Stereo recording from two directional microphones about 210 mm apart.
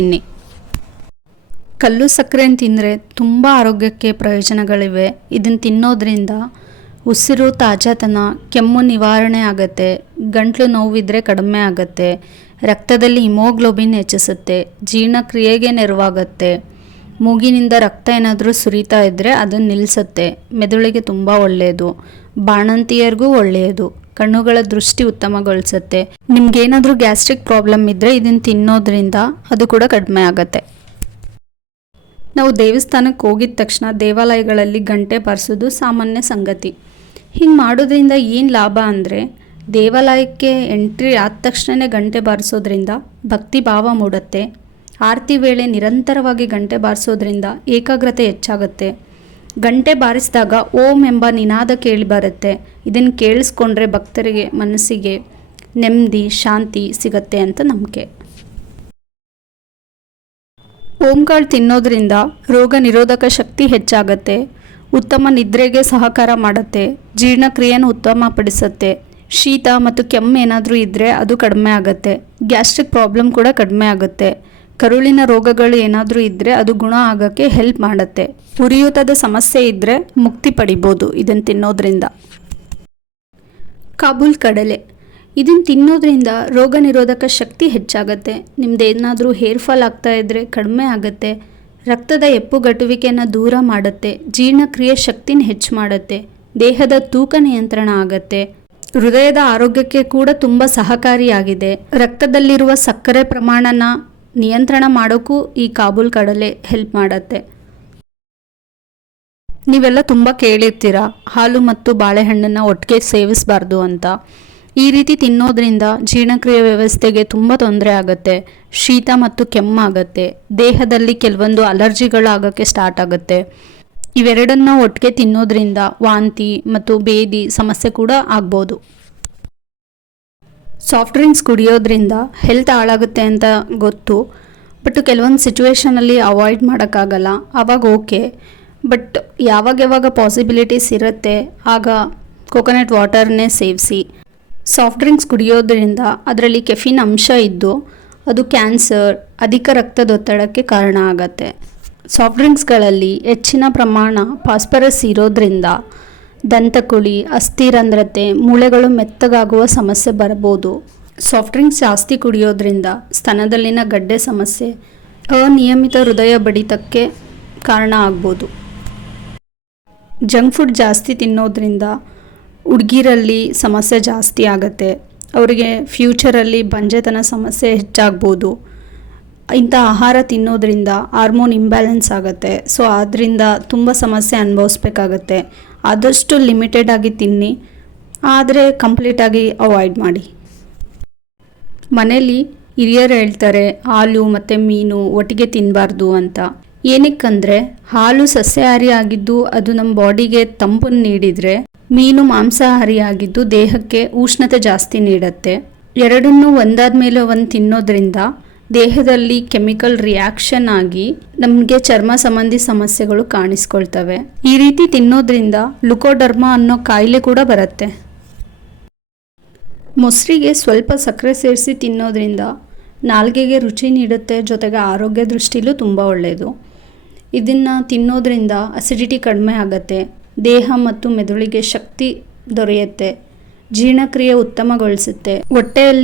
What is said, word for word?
ಎಣ್ಣೆ. ಕಲ್ಲು ಸಕ್ಕರೆನ ತಿಂದರೆ ತುಂಬ ಆರೋಗ್ಯಕ್ಕೆ ಪ್ರಯೋಜನಗಳಿವೆ. ಇದನ್ನು ತಿನ್ನೋದ್ರಿಂದ ಉಸಿರು ತಾಜಾತನ, ಕೆಮ್ಮು ನಿವಾರಣೆ ಆಗುತ್ತೆ, ಗಂಟ್ಲು ನೋವಿದ್ರೆ ಕಡಿಮೆ ಆಗುತ್ತೆ, ರಕ್ತದಲ್ಲಿ ಹಿಮೋಗ್ಲೋಬಿನ್ ಹೆಚ್ಚಿಸುತ್ತೆ, ಜೀರ್ಣಕ್ರಿಯೆಗೆ ನೆರವಾಗುತ್ತೆ, ಮೂಗಿನಿಂದ ರಕ್ತ ಏನಾದರೂ ಸುರಿತಾ ಇದ್ದರೆ ಅದನ್ನು ನಿಲ್ಲಿಸುತ್ತೆ, ಮೆದುಳಿಗೆ ತುಂಬ ಒಳ್ಳೆಯದು, ಬಾಣಂತಿಯರಿಗೂ ಒಳ್ಳೆಯದು, ಕಣ್ಣುಗಳ ದೃಷ್ಟಿ ಉತ್ತಮಗೊಳಿಸುತ್ತೆ. ನಿಮ್ಗೇನಾದರೂ ಗ್ಯಾಸ್ಟ್ರಿಕ್ ಪ್ರಾಬ್ಲಮ್ ಇದ್ದರೆ ಇದನ್ನು ತಿನ್ನೋದ್ರಿಂದ ಅದು ಕೂಡ ಕಡಿಮೆ ಆಗುತ್ತೆ. ನಾವು ದೇವಸ್ಥಾನಕ್ಕೆ ಹೋಗಿದ ತಕ್ಷಣ ದೇವಾಲಯಗಳಲ್ಲಿ ಗಂಟೆ ಬಾರಿಸೋದು ಸಾಮಾನ್ಯ ಸಂಗತಿ. ಹಿಂಗೆ ಮಾಡೋದ್ರಿಂದ ಏನು ಲಾಭ ಅಂದರೆ, ದೇವಾಲಯಕ್ಕೆ ಎಂಟ್ರಿ ಆದ ತಕ್ಷಣ ಗಂಟೆ ಬಾರಿಸೋದ್ರಿಂದ ಭಕ್ತಿ ಭಾವ ಮೂಡುತ್ತೆ. ಆರತಿ ವೇಳೆ ನಿರಂತರವಾಗಿ ಗಂಟೆ ಬಾರಿಸೋದ್ರಿಂದ ಏಕಾಗ್ರತೆ ಹೆಚ್ಚಾಗುತ್ತೆ. ಗಂಟೆ ಬಾರಿಸಿದಾಗ ಓಂ ಎಂಬ ನಿನಾದ ಕೇಳಿ ಬರುತ್ತೆ. ಇದನ್ನು ಕೇಳಿಸ್ಕೊಂಡ್ರೆ ಭಕ್ತರಿಗೆ ಮನಸ್ಸಿಗೆ ನೆಮ್ಮದಿ, ಶಾಂತಿ ಸಿಗತ್ತೆ ಅಂತ ನಂಬಿಕೆ. ಓಂಕಾಳು ತಿನ್ನೋದ್ರಿಂದ ರೋಗ ನಿರೋಧಕ ಶಕ್ತಿ ಹೆಚ್ಚಾಗತ್ತೆ, ಉತ್ತಮ ನಿದ್ರೆಗೆ ಸಹಕಾರ ಮಾಡುತ್ತೆ, ಜೀರ್ಣಕ್ರಿಯೆಯನ್ನು ಉತ್ತಮಪಡಿಸುತ್ತೆ, ಶೀತ ಮತ್ತು ಕೆಮ್ಮು ಏನಾದರೂ ಇದ್ದರೆ ಅದು ಕಡಿಮೆ ಆಗುತ್ತೆ, ಗ್ಯಾಸ್ಟ್ರಿಕ್ ಪ್ರಾಬ್ಲಮ್ ಕೂಡ ಕಡಿಮೆ ಆಗುತ್ತೆ, ಕರುಳಿನ ರೋಗಗಳು ಏನಾದರೂ ಇದ್ದರೆ ಅದು ಗುಣ ಆಗೋಕ್ಕೆ ಹೆಲ್ಪ್ ಮಾಡುತ್ತೆ, ಉರಿಯೂತದ ಸಮಸ್ಯೆ ಇದ್ದರೆ ಮುಕ್ತಿ ಪಡಿಬೋದು ಇದನ್ನು ತಿನ್ನೋದ್ರಿಂದ. ಕಾಬೂಲ್ ಕಡಲೆ ಇದನ್ನು ತಿನ್ನೋದ್ರಿಂದ ರೋಗ ನಿರೋಧಕ ಶಕ್ತಿ ಹೆಚ್ಚಾಗುತ್ತೆ, ನಿಮ್ದು ಏನಾದರೂ ಹೇರ್ ಫಾಲ್ ಆಗ್ತಾ ಇದ್ದರೆ ಕಡಿಮೆ ಆಗುತ್ತೆ, ರಕ್ತದ ಹೆಪ್ಪುಗಟ್ಟುವಿಕೆಯನ್ನು ದೂರ ಮಾಡುತ್ತೆ, ಜೀರ್ಣಕ್ರಿಯೆ ಶಕ್ತಿನ ಹೆಚ್ಚು ಮಾಡುತ್ತೆ, ದೇಹದ ತೂಕ ನಿಯಂತ್ರಣ ಆಗುತ್ತೆ, ಹೃದಯದ ಆರೋಗ್ಯಕ್ಕೆ ಕೂಡ ತುಂಬ ಸಹಕಾರಿಯಾಗಿದೆ, ರಕ್ತದಲ್ಲಿರುವ ಸಕ್ಕರೆ ಪ್ರಮಾಣನ ನಿಯಂತ್ರಣ ಮಾಡೋಕ್ಕೂ ಈ ಕಾಬೂಲ್ ಕಡಲೆ ಹೆಲ್ಪ್ ಮಾಡುತ್ತೆ. ನೀವೆಲ್ಲ ತುಂಬ ಕೇಳಿರ್ತೀರ ಹಾಲು ಮತ್ತು ಬಾಳೆಹಣ್ಣನ್ನು ಒಟ್ಟಿಗೆ ಸೇವಿಸಬಾರ್ದು ಅಂತ. ಈ ರೀತಿ ತಿನ್ನೋದ್ರಿಂದ ಜೀರ್ಣಕ್ರಿಯೆ ವ್ಯವಸ್ಥೆಗೆ ತುಂಬ ತೊಂದರೆ ಆಗುತ್ತೆ, ಶೀತ ಮತ್ತು ಕೆಮ್ಮಾಗುತ್ತೆ, ದೇಹದಲ್ಲಿ ಕೆಲವೊಂದು ಅಲರ್ಜಿಗಳಾಗೋಕ್ಕೆ ಸ್ಟಾರ್ಟ್ ಆಗುತ್ತೆ. ಇವೆರಡನ್ನ ಒಟ್ಟಿಗೆ ತಿನ್ನೋದ್ರಿಂದ ವಾಂತಿ ಮತ್ತು ಬೇದಿ ಸಮಸ್ಯೆ ಕೂಡ ಆಗ್ಬೋದು. ಸಾಫ್ಟ್ ಡ್ರಿಂಕ್ಸ್ ಕುಡಿಯೋದ್ರಿಂದ ಹೆಲ್ತ್ ಹಾಳಾಗುತ್ತೆ ಅಂತ ಗೊತ್ತು, ಬಟ್ ಕೆಲವೊಂದು ಸಿಚುವೇಷನಲ್ಲಿ ಅವಾಯ್ಡ್ ಮಾಡೋಕ್ಕಾಗಲ್ಲ, ಆವಾಗ ಓಕೆ. ಬಟ್ ಯಾವಾಗ ಯಾವಾಗ ಪಾಸಿಬಿಲಿಟೀಸ್ ಇರುತ್ತೆ ಆಗ ಕೋಕೋನಟ್ ವಾಟರ್ನೇ ಸೇವಿಸಿ. ಸಾಫ್ಟ್ ಡ್ರಿಂಕ್ಸ್ ಕುಡಿಯೋದ್ರಿಂದ ಅದರಲ್ಲಿ ಕೆಫಿನ್ ಅಂಶ ಇದ್ದು ಅದು ಕ್ಯಾನ್ಸರ್, ಅಧಿಕ ರಕ್ತದೊತ್ತಡಕ್ಕೆ ಕಾರಣ ಆಗುತ್ತೆ. ಸಾಫ್ಟ್ ಡ್ರಿಂಕ್ಸ್ಗಳಲ್ಲಿ ಹೆಚ್ಚಿನ ಪ್ರಮಾಣ ಫಾಸ್ಫರಸ್ ಇರೋದ್ರಿಂದ ದಂತಕುಳಿ, ಅಸ್ಥಿರಂಧ್ರತೆ, ಮೂಳೆಗಳು ಮೆತ್ತಗಾಗುವ ಸಮಸ್ಯೆ ಬರ್ಬೋದು. ಸಾಫ್ಟ್ ಡ್ರಿಂಕ್ಸ್ ಜಾಸ್ತಿ ಕುಡಿಯೋದ್ರಿಂದ ಸ್ತನದಲ್ಲಿನ ಗಡ್ಡೆ ಸಮಸ್ಯೆ, ಅನಿಯಮಿತ ಹೃದಯ ಬಡಿತಕ್ಕೆ ಕಾರಣ ಆಗ್ಬೋದು. ಜಂಕ್ ಫುಡ್ ಜಾಸ್ತಿ ತಿನ್ನೋದ್ರಿಂದ ಹುಡುಗಿರಲ್ಲಿ ಸಮಸ್ಯೆ ಜಾಸ್ತಿ ಆಗುತ್ತೆ, ಅವರಿಗೆ ಫ್ಯೂಚರಲ್ಲಿ ಬಂಜೆತನ ಸಮಸ್ಯೆ ಹೆಚ್ಚಾಗ್ಬೋದು. ಇಂಥ ಆಹಾರ ತಿನ್ನೋದ್ರಿಂದ ಹಾರ್ಮೋನ್ ಇಂಬ್ಯಾಲೆನ್ಸ್ ಆಗುತ್ತೆ, ಸೊ ಅದರಿಂದ ತುಂಬ ಸಮಸ್ಯೆ ಅನುಭವಿಸ್ಬೇಕಾಗತ್ತೆ. ಆದಷ್ಟು ಲಿಮಿಟೆಡ್ ಆಗಿ ತಿನ್ನಿ, ಆದರೆ ಕಂಪ್ಲೀಟಾಗಿ ಅವಾಯ್ಡ್ ಮಾಡಿ. ಮನೇಲಿ ಹಿರಿಯರು ಹೇಳ್ತಾರೆ ಹಾಲು ಮತ್ತು ಮೀನು ಒಟ್ಟಿಗೆ ತಿನ್ನಬಾರ್ದು ಅಂತ. ಏನಕ್ಕಂದರೆ ಹಾಲು ಸಸ್ಯಾಹಾರಿ ಆಗಿದ್ದು ಅದು ನಮ್ಮ ಬಾಡಿಗೆ ತಂಪನ್ನು ನೀಡಿದರೆ, ಮೀನು ಮಾಂಸಾಹಾರಿ ಆಗಿದ್ದು ದೇಹಕ್ಕೆ ಉಷ್ಣತೆ ಜಾಸ್ತಿ ನೀಡುತ್ತೆ. ಎರಡನ್ನೂ ಒಂದಾದ ಮೇಲೆ ಒಂದು ತಿನ್ನೋದ್ರಿಂದ ದೇಹದಲ್ಲಿ ಕೆಮಿಕಲ್ ರಿಯಾಕ್ಷನ್ ಆಗಿ ನಮಗೆ ಚರ್ಮ ಸಂಬಂಧಿ ಸಮಸ್ಯೆಗಳು ಕಾಣಿಸ್ಕೊಳ್ತವೆ. ಈ ರೀತಿ ತಿನ್ನೋದ್ರಿಂದ ಲುಕೋಡರ್ಮಾ ಅನ್ನೋ ಕಾಯಿಲೆ ಕೂಡ ಬರುತ್ತೆ. ಮೊಸರಿಗೆ ಸ್ವಲ್ಪ ಸಕ್ಕರೆ ಸೇರಿಸಿ ತಿನ್ನೋದ್ರಿಂದ ನಾಲ್ಗೆಗೆ ರುಚಿ ನೀಡುತ್ತೆ, ಜೊತೆಗೆ ಆರೋಗ್ಯ ದೃಷ್ಟಿಲೂ ತುಂಬ ಒಳ್ಳೆಯದು. ಇದನ್ನು ತಿನ್ನೋದ್ರಿಂದ ಅಸಿಡಿಟಿ ಕಡಿಮೆ ಆಗುತ್ತೆ, ದೇಹ ಮತ್ತು ಮೆದುಳಿಗೆ ಶಕ್ತಿ ದೊರೆಯುತ್ತೆ, ಜೀರ್ಣಕ್ರಿಯೆ ಉತ್ತಮಗೊಳಿಸುತ್ತೆ, ಹೊಟ್ಟೆಯಲ್ಲಿ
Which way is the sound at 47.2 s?
45° right (ahead or behind).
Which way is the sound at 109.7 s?
50° right (ahead or behind).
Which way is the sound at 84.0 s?
45° right (ahead or behind).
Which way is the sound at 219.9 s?
40° right (ahead or behind).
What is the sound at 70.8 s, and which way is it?
Speech, 45° right (ahead or behind).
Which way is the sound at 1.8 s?
40° right (ahead or behind).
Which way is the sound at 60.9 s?
45° right (ahead or behind).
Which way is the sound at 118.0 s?
45° right (ahead or behind).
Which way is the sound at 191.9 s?
50° right (ahead or behind).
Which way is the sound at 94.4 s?
40° right (ahead or behind).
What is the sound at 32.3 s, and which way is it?
Speech, 45° right (ahead or behind).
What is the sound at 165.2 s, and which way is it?
Speech, 45° right (ahead or behind).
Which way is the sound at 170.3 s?
40° right (ahead or behind).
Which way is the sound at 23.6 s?
40° right (ahead or behind).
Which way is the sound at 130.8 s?
45° right (ahead or behind).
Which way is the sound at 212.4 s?
40° right (ahead or behind).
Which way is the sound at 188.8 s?
45° right (ahead or behind).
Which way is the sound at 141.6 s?
45° right (ahead or behind).